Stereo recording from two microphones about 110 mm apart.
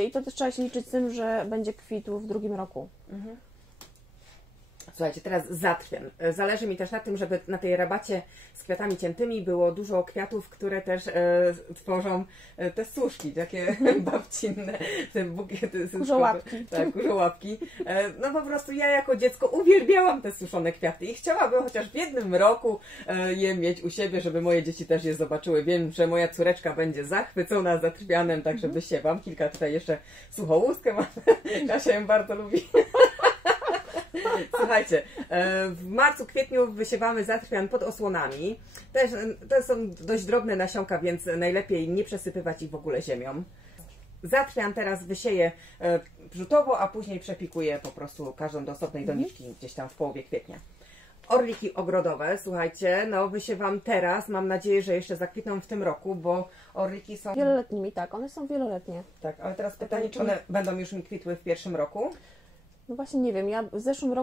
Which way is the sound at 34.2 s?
5° left (ahead or behind).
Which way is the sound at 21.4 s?
15° left (ahead or behind).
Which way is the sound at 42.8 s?
15° left (ahead or behind).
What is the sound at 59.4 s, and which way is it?
Speech, 10° left (ahead or behind).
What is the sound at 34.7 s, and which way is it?
Speech, 15° left (ahead or behind).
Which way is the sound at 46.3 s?
5° left (ahead or behind).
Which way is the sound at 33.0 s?
15° left (ahead or behind).